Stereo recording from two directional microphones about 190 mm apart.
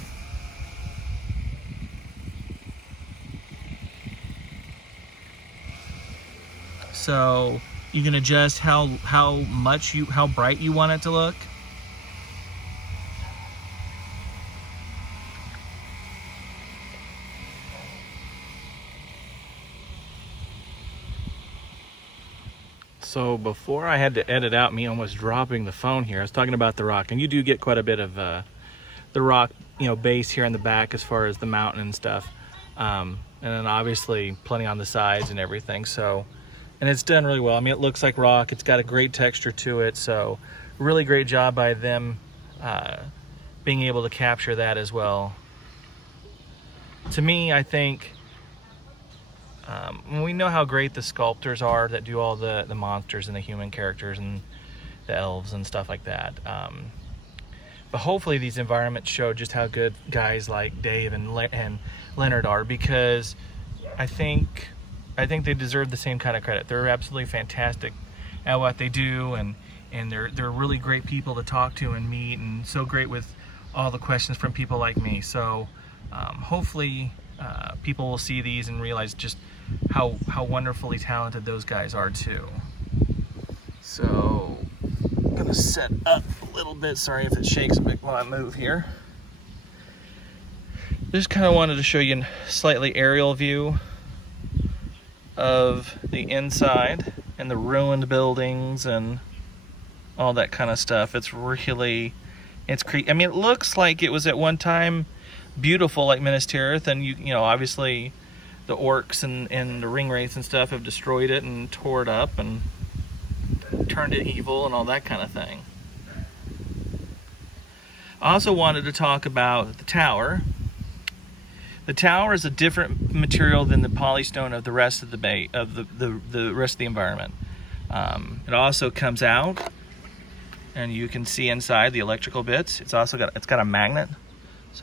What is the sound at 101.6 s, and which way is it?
Speech, centre (ahead or behind).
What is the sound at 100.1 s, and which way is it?
Speech, 5° right (ahead or behind).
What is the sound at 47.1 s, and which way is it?
Speech, 10° right (ahead or behind).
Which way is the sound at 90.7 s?
5° right (ahead or behind).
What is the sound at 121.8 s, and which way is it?
Speech, 5° right (ahead or behind).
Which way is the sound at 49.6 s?
Centre (ahead or behind).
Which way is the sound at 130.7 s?
Centre (ahead or behind).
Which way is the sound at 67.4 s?
10° right (ahead or behind).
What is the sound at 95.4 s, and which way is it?
Speech, centre (ahead or behind).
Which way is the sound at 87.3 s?
20° right (ahead or behind).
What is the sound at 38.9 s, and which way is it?
Speech, 20° right (ahead or behind).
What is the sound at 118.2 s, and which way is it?
Speech, 5° right (ahead or behind).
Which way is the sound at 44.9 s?
10° right (ahead or behind).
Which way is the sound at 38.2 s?
45° left (ahead or behind).